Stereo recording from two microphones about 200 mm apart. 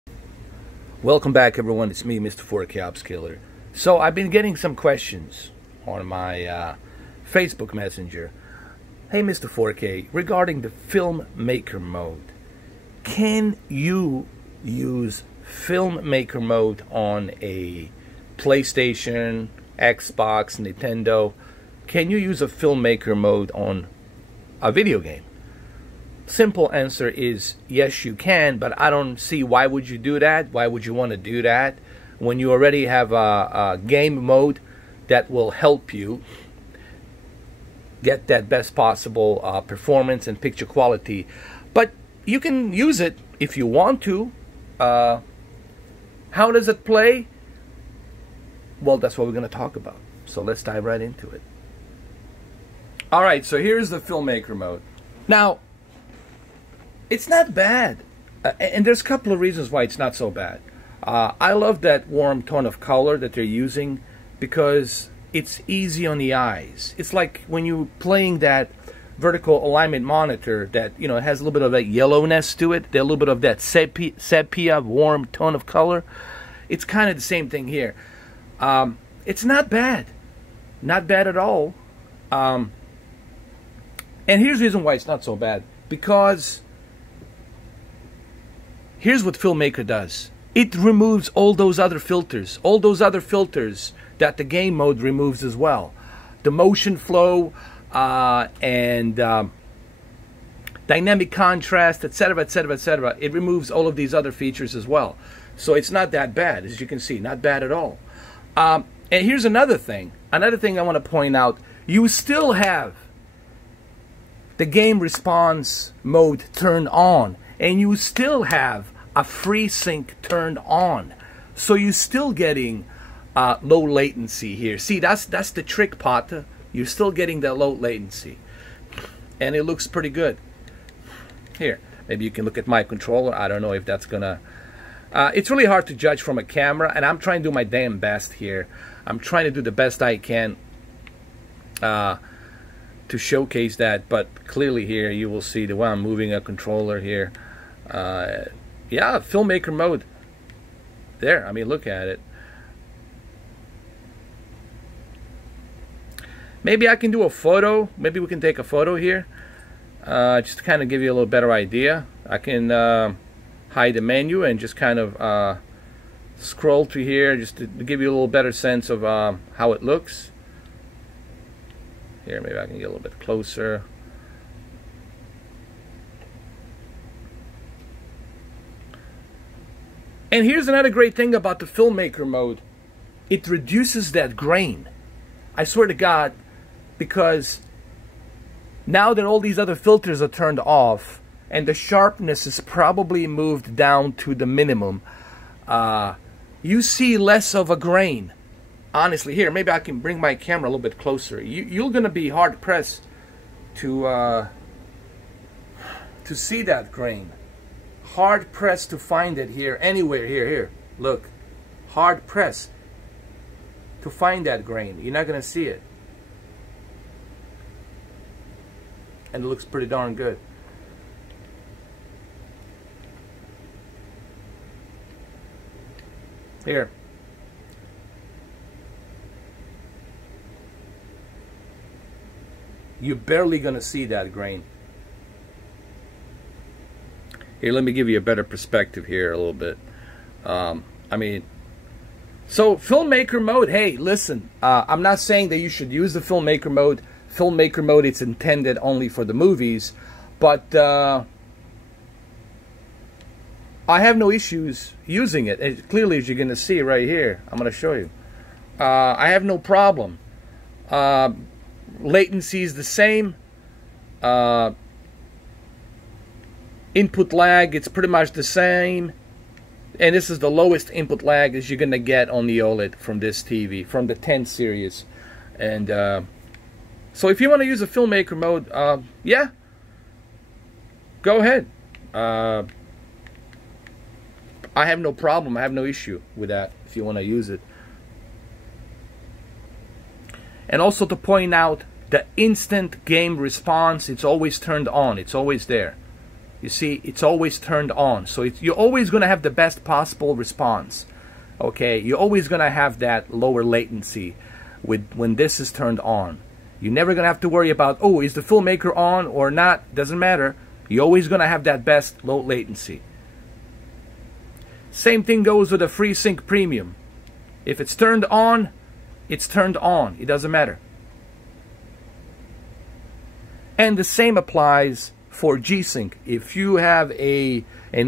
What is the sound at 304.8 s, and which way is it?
Speech, 10° left (ahead or behind).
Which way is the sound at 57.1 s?
15° left (ahead or behind).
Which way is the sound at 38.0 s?
15° right (ahead or behind).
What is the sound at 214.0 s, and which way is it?
Speech, 15° right (ahead or behind).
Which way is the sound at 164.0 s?
Centre (ahead or behind).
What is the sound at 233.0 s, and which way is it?
Speech, 15° right (ahead or behind).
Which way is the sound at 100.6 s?
5° left (ahead or behind).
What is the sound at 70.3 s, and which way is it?
Speech, 10° left (ahead or behind).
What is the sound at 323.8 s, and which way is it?
Speech, 10° left (ahead or behind).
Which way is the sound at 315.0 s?
10° left (ahead or behind).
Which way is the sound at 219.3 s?
15° right (ahead or behind).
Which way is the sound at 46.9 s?
10° right (ahead or behind).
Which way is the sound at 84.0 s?
10° left (ahead or behind).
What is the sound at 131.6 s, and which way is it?
Speech, centre (ahead or behind).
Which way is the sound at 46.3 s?
10° right (ahead or behind).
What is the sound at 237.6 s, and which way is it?
Speech, centre (ahead or behind).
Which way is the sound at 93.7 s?
Centre (ahead or behind).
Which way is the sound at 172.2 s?
5° right (ahead or behind).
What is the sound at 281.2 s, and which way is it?
A man's voice, 5° left (ahead or behind).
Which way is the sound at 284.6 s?
5° left (ahead or behind).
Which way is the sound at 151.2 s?
5° right (ahead or behind).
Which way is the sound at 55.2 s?
30° left (ahead or behind).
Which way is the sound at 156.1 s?
5° right (ahead or behind).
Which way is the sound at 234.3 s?
15° right (ahead or behind).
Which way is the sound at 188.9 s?
10° left (ahead or behind).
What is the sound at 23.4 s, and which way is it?
Speech, 5° right (ahead or behind).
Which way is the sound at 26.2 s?
5° right (ahead or behind).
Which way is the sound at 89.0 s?
Centre (ahead or behind).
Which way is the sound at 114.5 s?
15° left (ahead or behind).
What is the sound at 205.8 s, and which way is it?
Speech, 15° right (ahead or behind).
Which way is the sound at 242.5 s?
5° left (ahead or behind).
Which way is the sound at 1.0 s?
10° right (ahead or behind).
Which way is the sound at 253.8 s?
15° left (ahead or behind).